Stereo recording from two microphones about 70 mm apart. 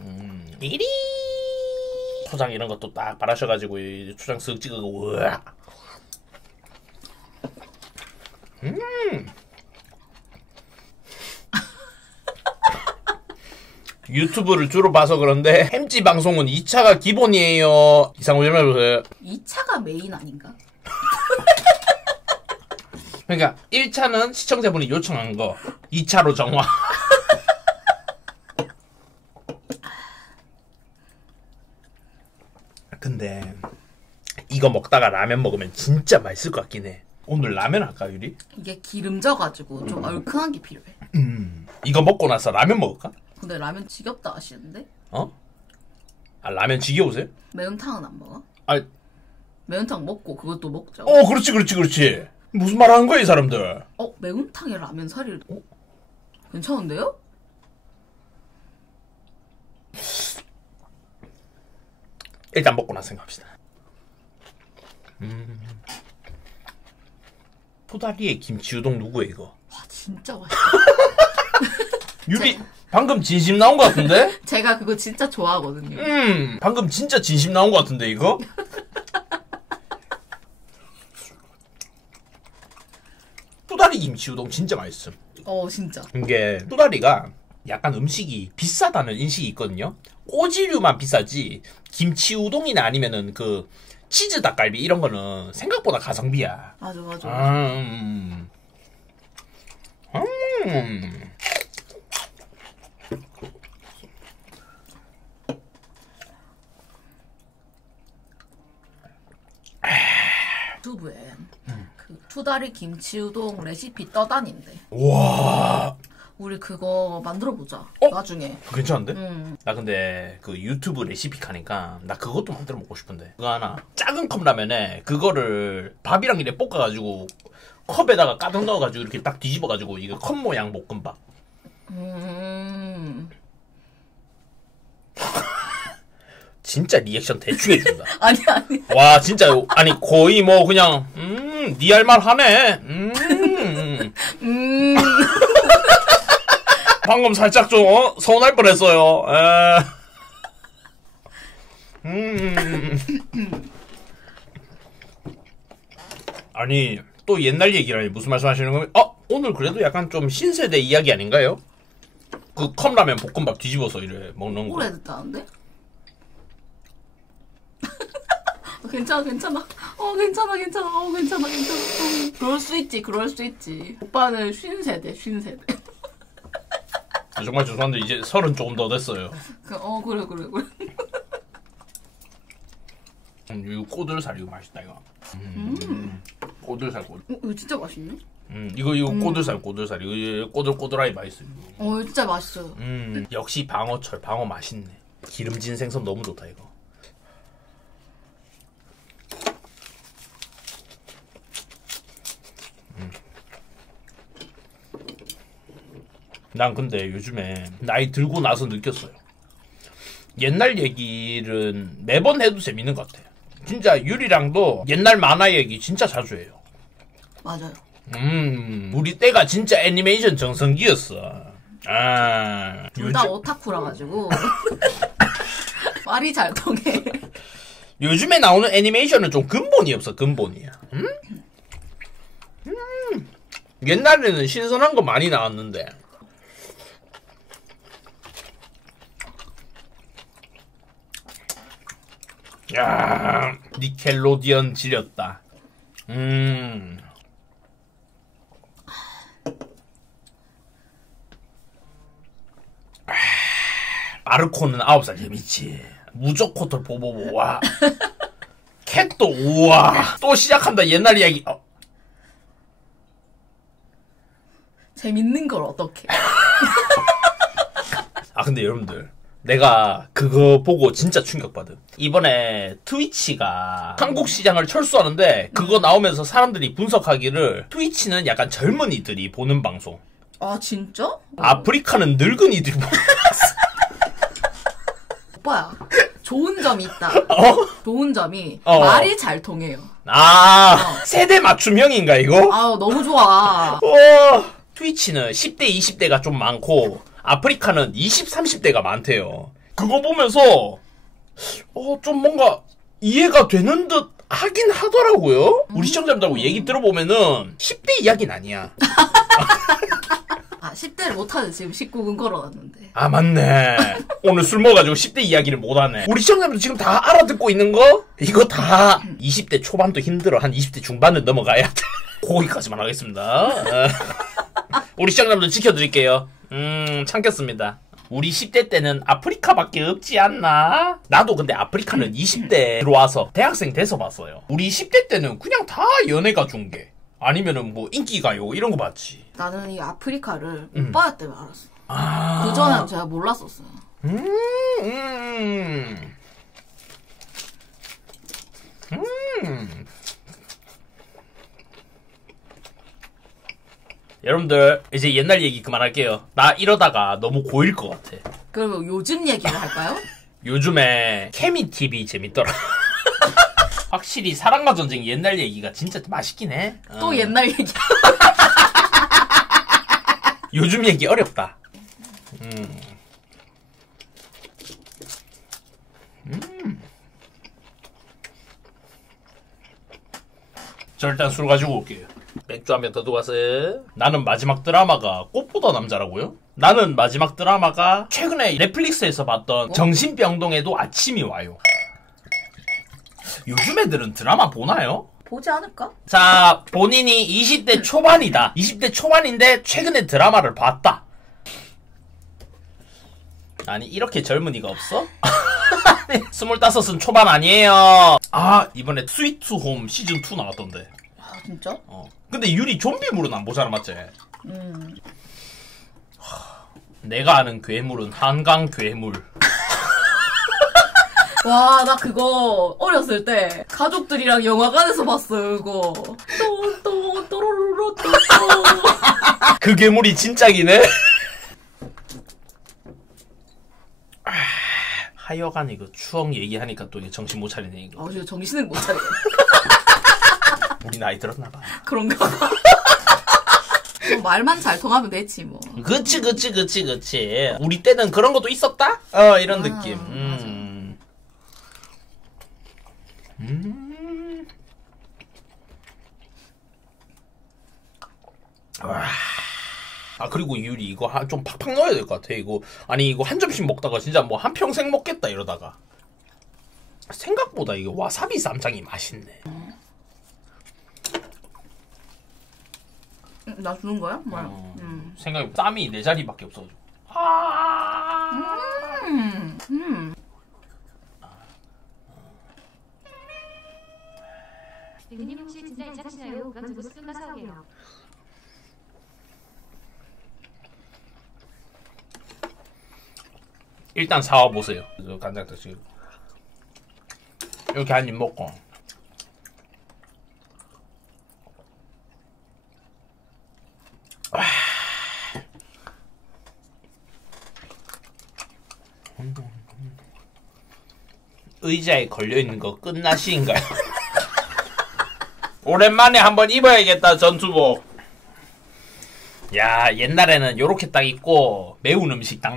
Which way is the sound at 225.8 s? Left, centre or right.
Right.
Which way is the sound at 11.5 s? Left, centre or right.
Right.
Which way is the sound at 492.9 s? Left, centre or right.
Centre.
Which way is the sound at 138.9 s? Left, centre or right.
Centre.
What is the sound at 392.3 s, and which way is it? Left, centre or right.
Cutlery, left.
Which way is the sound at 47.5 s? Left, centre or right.
Right.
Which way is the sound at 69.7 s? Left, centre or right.
Right.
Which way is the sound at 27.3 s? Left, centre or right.
Right.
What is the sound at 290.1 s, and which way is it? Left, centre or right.
A woman's voice, centre.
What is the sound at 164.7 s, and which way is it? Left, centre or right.
Speech, right.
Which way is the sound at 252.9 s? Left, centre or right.
Centre.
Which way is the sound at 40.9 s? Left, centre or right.
Centre.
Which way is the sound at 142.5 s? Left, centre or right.
Centre.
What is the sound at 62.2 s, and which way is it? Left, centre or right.
Speech, centre.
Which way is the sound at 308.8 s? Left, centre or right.
Right.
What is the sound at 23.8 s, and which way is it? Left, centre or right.
Speech, centre.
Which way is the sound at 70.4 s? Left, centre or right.
Centre.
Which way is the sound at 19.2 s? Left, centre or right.
Right.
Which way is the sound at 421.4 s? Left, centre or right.
Right.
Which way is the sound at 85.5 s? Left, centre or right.
Right.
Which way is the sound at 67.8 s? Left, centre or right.
Centre.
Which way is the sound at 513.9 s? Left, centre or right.
Left.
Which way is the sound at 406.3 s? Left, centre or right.
Centre.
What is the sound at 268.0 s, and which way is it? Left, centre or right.
Chuckle, right.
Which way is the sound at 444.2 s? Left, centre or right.
Right.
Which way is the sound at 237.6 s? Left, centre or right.
Centre.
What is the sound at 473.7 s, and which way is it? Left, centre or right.
Speech, right.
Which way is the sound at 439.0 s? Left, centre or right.
Centre.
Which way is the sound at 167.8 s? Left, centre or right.
Right.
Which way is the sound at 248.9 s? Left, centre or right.
Right.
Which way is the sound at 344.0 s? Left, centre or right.
Centre.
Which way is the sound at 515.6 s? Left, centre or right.
Centre.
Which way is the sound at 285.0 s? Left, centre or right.
Right.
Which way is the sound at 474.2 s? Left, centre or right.
Centre.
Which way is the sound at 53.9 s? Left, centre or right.
Right.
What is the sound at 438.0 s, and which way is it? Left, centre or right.
Speech, right.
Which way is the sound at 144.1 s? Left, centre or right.
Right.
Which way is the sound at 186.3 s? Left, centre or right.
Right.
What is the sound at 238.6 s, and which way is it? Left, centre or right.
Gears, centre.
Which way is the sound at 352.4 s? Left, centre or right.
Centre.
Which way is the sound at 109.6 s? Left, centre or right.
Centre.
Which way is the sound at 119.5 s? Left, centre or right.
Centre.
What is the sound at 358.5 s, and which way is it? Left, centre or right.
Speech, right.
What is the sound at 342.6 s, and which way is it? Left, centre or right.
Speech, right.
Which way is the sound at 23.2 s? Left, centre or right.
Centre.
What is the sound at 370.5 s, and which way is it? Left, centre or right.
A man's voice, centre.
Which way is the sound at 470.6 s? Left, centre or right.
Centre.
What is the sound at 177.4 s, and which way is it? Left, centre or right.
Speech, centre.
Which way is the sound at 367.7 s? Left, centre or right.
Centre.